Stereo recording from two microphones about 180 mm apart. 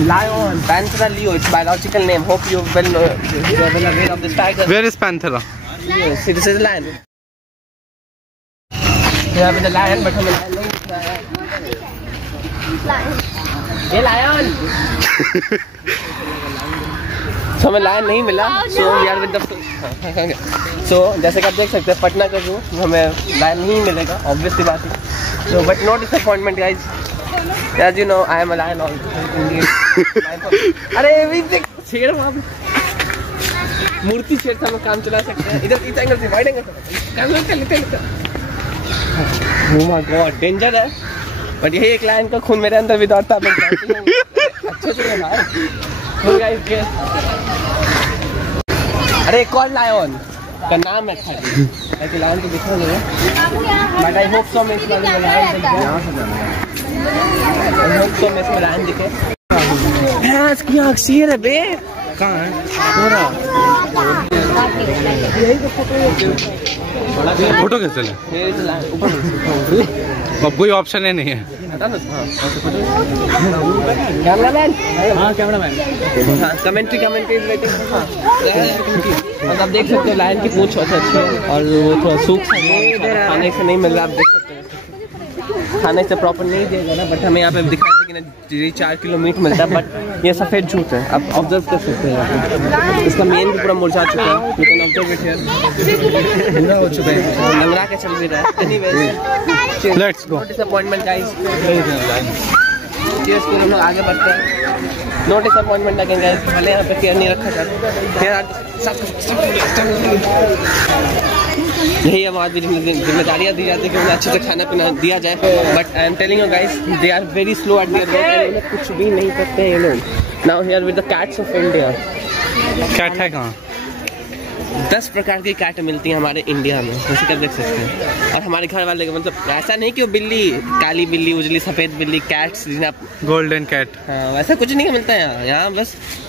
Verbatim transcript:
Lion, Panthera leo, its biological name. Hope you will know, you are well aware of this tiger. Where is Panthera? Yes, this is a lion. Yeah, with the lion, but I mean, lion. Hey, lion! So हमें lion नहीं मिला, so we are with the so जैसे कि आप देख सकते हैं पटना का जो हमें लायन नहीं मिलेगा, obviously बात है. So but no disappointment guys. As you know, I am a lion also. अरे भी देख शेर वहाँ पे मूर्ति शेर से हम काम चला सकते हैं. इधर इस एंगल से वाइड एंगल से काम लेते लेते लेते. Oh my God, danger है. बट यही एक लायन का खून मेरे अंदर भी दौड़ता है. अच्छे से ना. So guys, guess. अरे कौन लायन का नाम है था. ऐसे लायन तो दिखा नहीं है. But I hope so मैं इस बार में लायन यहाँ से जाना है. I hope so मैं इसमें लायन दिखे. भैंस की आँख शेर है बे. कहाँ है? पूरा. फोटो कैसे ले? अब कोई ऑप्शन है नहीं है. कैमरामैन. हाँ कैमरामैन. Commentary commentary waiting. और आप देख सकते हो लायन की पूंछ बहुत अच्छी है और वो थोड़ा सूखा खाने से नहीं मिल रहा. आप देख सकते हैं खाने से प्रॉपर नहीं देगा ना. बट हमें यहाँ पे दिखाया था कि ना चार किलो मीट मिलता है. बट ये सफ़ेद झूठ है. आप ऑब्जर्व कर सकते हैं. इसका मेन भी पूरा मुरझा चुका है. You can observe it here. पूरा हो चुका है. लंगड़ा के चल भी रहा है. Anyways let's go. Disappointment guys. Cheers फिर हम लोग आगे बढ़ते हैं. Know disappointment again guys. भले यहाँ पे केयर नहीं रखा जाता. यही आवाज़ जिम्मेदारियाँ दी जाती है कि उन्हें अच्छे से खाना पीना दिया जाए. But I am telling you guys they are very slow eight their work. उन्हें कुछ भी नहीं करते हैं ये लोग. Now here with the cats of India. Cat है कहाँ? दस प्रकार की कैट मिलती हैं हमारे इंडिया में. जैसे कि आप देख सकते हैं. और हमारे घर वाले मतलब ऐसा नहीं कि वो बिल्ली काली बिल्ली उजली सफ़ेद बिल्ली कैट्स जिन्हें आप गोल्डन कैट. हाँ वैसा कुछ नहीं मिलता है यहाँ. यहाँ बस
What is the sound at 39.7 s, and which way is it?
Speech, 40° left (ahead or behind).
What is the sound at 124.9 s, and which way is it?
Speech, 55° left (ahead or behind).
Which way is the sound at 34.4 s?
30° left (ahead or behind).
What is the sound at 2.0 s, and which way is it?
Speech, centre (ahead or behind).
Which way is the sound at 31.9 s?
40° left (ahead or behind).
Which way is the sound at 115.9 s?
70° left (ahead or behind).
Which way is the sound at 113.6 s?
50° left (ahead or behind).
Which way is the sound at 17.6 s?
30° left (ahead or behind).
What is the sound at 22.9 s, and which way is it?
Speech, 15° left (ahead or behind).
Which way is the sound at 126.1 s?
40° left (ahead or behind).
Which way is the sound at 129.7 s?
60° left (ahead or behind).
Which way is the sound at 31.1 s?
15° left (ahead or behind).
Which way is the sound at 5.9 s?
60° left (ahead or behind).